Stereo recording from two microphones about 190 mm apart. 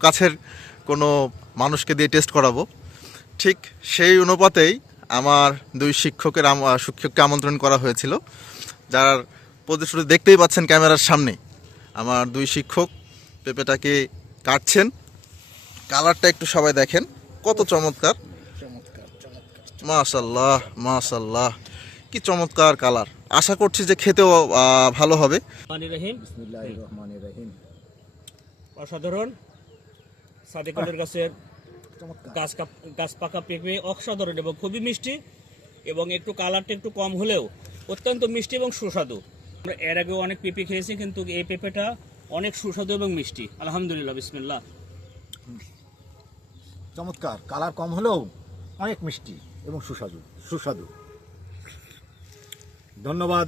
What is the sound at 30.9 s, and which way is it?
Speech, 50° right (ahead or behind).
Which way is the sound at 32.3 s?
50° right (ahead or behind).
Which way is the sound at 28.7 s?
45° right (ahead or behind).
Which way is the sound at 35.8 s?
50° right (ahead or behind).